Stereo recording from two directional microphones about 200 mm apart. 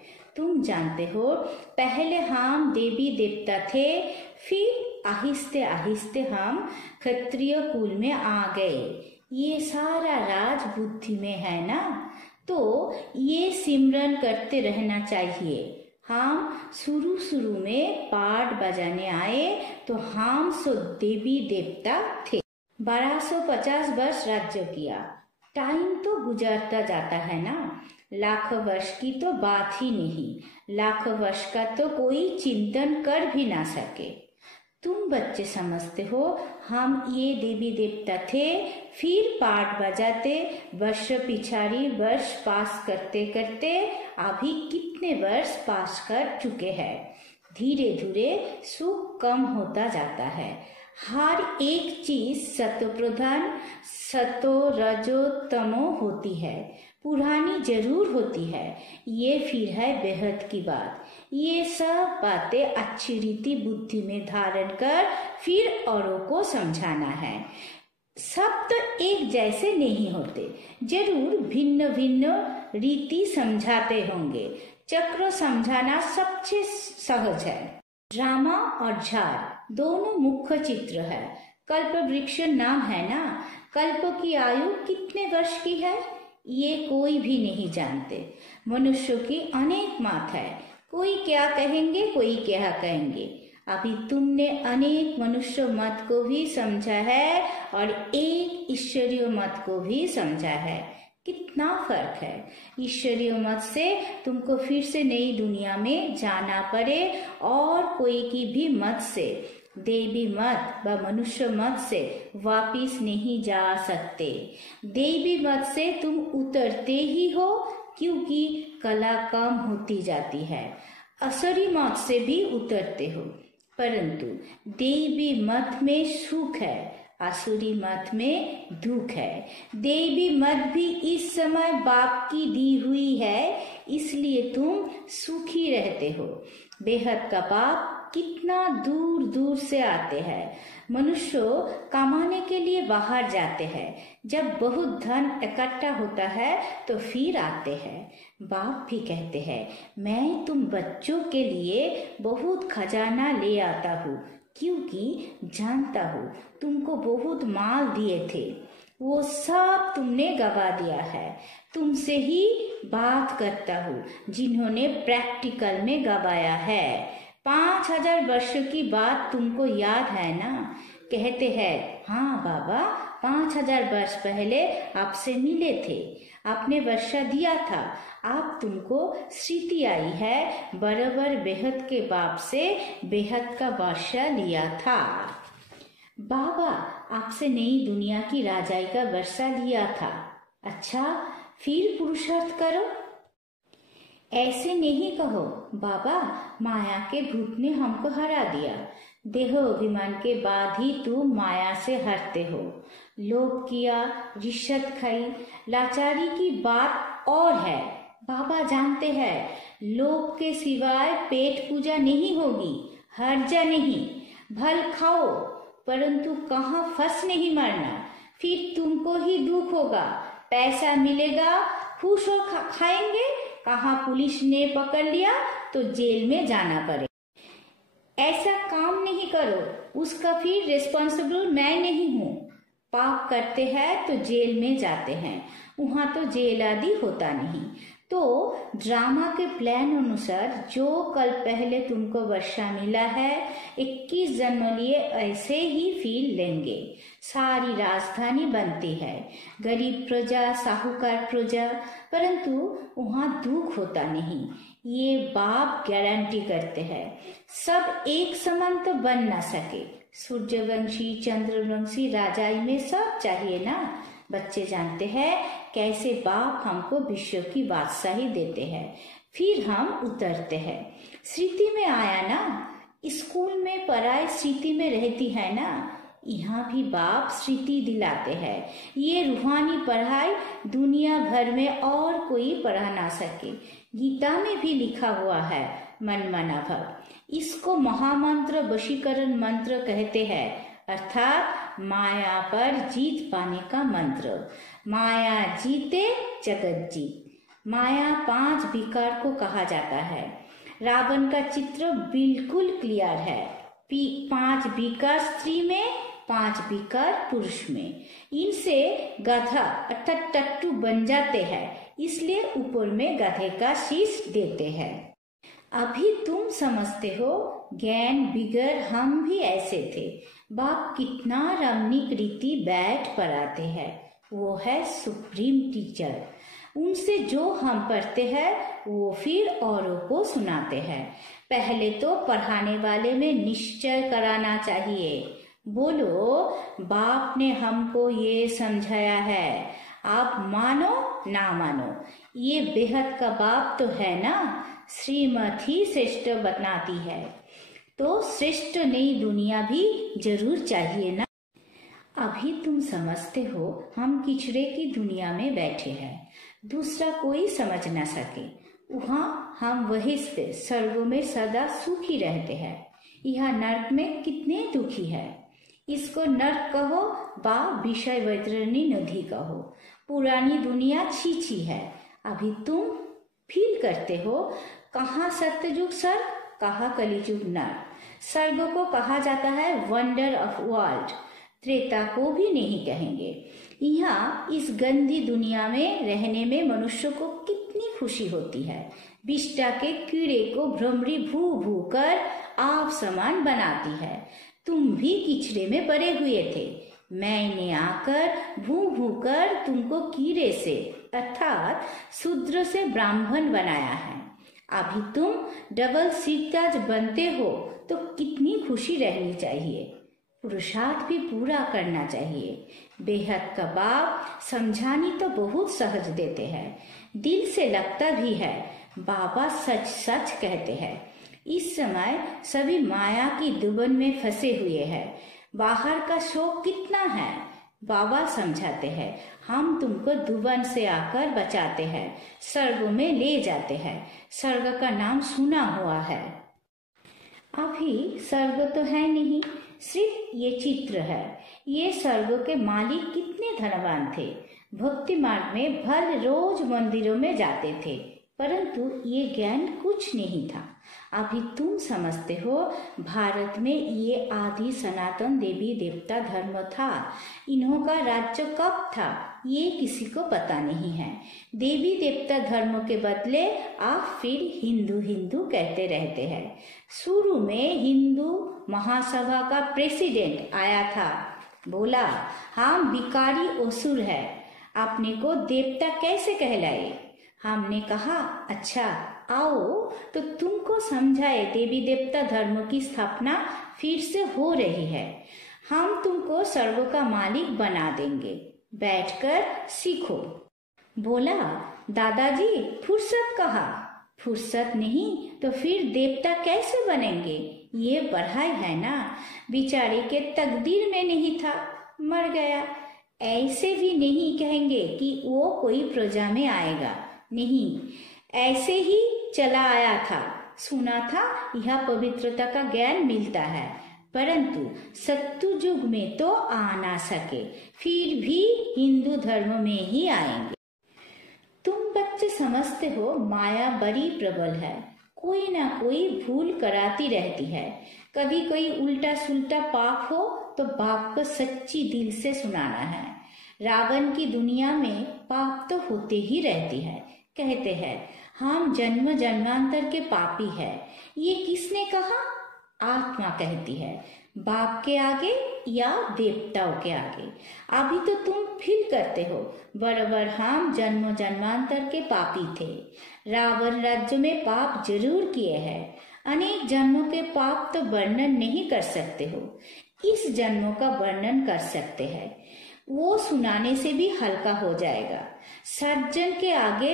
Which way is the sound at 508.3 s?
40° right (ahead or behind).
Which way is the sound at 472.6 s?
40° right (ahead or behind).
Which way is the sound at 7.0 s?
35° right (ahead or behind).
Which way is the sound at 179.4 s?
40° right (ahead or behind).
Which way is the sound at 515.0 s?
40° right (ahead or behind).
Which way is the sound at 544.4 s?
40° right (ahead or behind).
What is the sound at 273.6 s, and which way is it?
A woman's voice, 40° right (ahead or behind).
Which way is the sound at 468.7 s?
35° right (ahead or behind).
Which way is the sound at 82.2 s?
40° right (ahead or behind).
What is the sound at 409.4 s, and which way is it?
A woman's voice, 45° right (ahead or behind).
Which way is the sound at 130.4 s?
40° right (ahead or behind).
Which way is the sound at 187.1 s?
35° right (ahead or behind).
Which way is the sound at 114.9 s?
40° right (ahead or behind).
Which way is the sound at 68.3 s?
40° right (ahead or behind).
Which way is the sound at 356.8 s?
40° right (ahead or behind).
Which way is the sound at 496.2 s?
40° right (ahead or behind).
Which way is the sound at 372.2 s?
40° right (ahead or behind).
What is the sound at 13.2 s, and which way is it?
A woman's voice, 40° right (ahead or behind).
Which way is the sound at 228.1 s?
35° right (ahead or behind).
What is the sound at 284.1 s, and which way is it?
A woman's voice, 35° right (ahead or behind).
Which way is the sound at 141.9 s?
40° right (ahead or behind).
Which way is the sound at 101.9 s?
40° right (ahead or behind).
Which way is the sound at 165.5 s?
40° right (ahead or behind).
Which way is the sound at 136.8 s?
40° right (ahead or behind).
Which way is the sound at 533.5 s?
40° right (ahead or behind).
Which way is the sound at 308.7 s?
35° right (ahead or behind).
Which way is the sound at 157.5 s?
35° right (ahead or behind).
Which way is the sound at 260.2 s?
35° right (ahead or behind).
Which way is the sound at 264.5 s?
40° right (ahead or behind).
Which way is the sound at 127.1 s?
40° right (ahead or behind).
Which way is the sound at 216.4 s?
35° right (ahead or behind).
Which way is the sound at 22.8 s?
40° right (ahead or behind).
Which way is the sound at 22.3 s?
40° right (ahead or behind).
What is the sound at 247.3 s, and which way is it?
Speech, 40° right (ahead or behind).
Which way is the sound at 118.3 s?
40° right (ahead or behind).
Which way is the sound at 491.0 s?
40° right (ahead or behind).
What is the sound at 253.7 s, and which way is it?
Speech, 40° right (ahead or behind).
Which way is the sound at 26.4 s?
40° right (ahead or behind).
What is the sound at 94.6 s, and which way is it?
A woman's voice, 40° right (ahead or behind).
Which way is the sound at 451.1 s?
40° right (ahead or behind).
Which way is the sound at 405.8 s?
40° right (ahead or behind).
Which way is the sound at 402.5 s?
40° right (ahead or behind).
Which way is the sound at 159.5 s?
35° right (ahead or behind).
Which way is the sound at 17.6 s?
40° right (ahead or behind).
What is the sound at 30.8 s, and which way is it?
A woman's voice, 40° right (ahead or behind).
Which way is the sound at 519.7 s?
40° right (ahead or behind).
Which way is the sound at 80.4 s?
40° right (ahead or behind).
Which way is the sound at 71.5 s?
40° right (ahead or behind).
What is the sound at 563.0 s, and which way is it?
A woman's voice, 40° right (ahead or behind).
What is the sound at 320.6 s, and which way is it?
A woman's voice, 35° right (ahead or behind).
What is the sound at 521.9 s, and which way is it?
A woman's voice, 35° right (ahead or behind).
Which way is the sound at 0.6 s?
35° right (ahead or behind).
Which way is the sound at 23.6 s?
40° right (ahead or behind).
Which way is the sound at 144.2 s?
40° right (ahead or behind).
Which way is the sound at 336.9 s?
40° right (ahead or behind).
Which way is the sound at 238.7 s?
35° right (ahead or behind).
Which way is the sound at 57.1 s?
40° right (ahead or behind).